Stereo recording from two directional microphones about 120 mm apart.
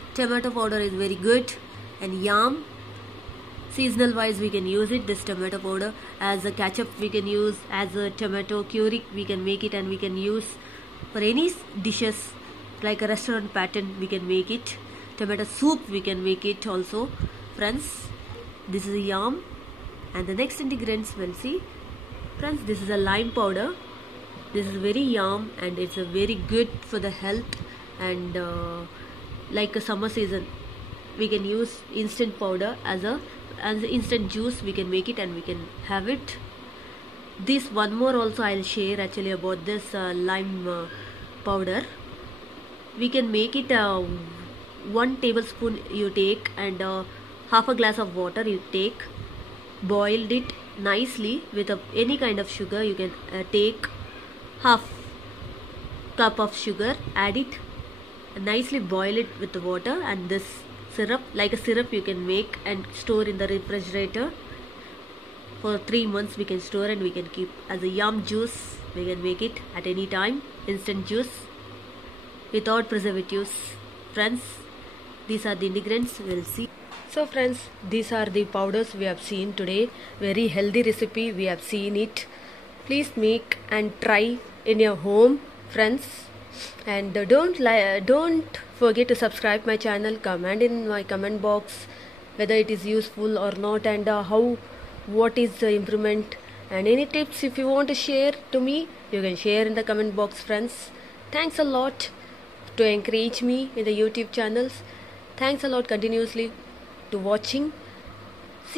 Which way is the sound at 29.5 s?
25° right (ahead or behind).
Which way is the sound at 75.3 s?
15° right (ahead or behind).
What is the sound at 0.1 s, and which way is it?
Speech, 25° right (ahead or behind).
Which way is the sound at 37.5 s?
15° right (ahead or behind).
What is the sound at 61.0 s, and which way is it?
Speech, 15° right (ahead or behind).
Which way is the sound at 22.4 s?
20° right (ahead or behind).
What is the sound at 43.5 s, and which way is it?
Speech, 15° right (ahead or behind).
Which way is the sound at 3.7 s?
20° right (ahead or behind).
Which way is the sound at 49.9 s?
15° right (ahead or behind).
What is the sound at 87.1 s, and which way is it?
Speech, centre (ahead or behind).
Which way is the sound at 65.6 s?
20° right (ahead or behind).